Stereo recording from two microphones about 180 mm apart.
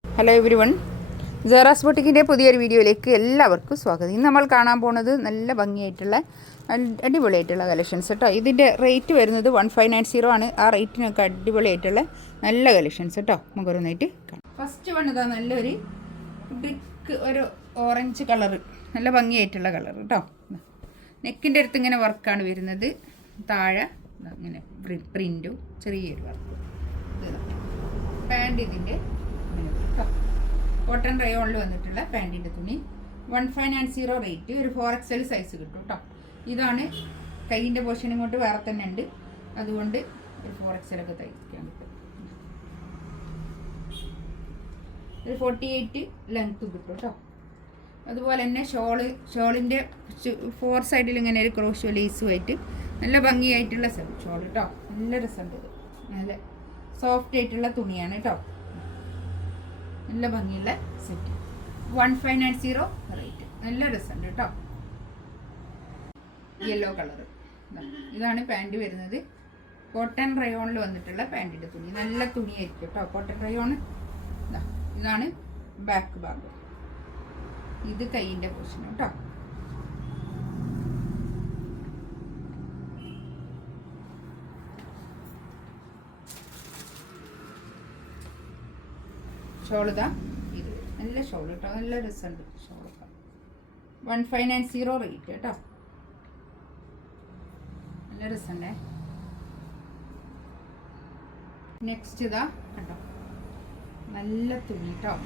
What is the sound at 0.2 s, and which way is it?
A woman's voice, 35° left (ahead or behind).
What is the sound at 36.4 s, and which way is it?
A woman's voice, 35° right (ahead or behind).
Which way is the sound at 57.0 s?
30° right (ahead or behind).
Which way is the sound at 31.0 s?
35° right (ahead or behind).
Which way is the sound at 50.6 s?
60° right (ahead or behind).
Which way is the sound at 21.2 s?
55° right (ahead or behind).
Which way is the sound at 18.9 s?
65° right (ahead or behind).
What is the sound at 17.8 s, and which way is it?
A woman's voice, 35° right (ahead or behind).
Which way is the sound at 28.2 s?
35° right (ahead or behind).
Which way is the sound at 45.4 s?
30° right (ahead or behind).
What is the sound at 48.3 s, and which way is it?
Speech, 35° right (ahead or behind).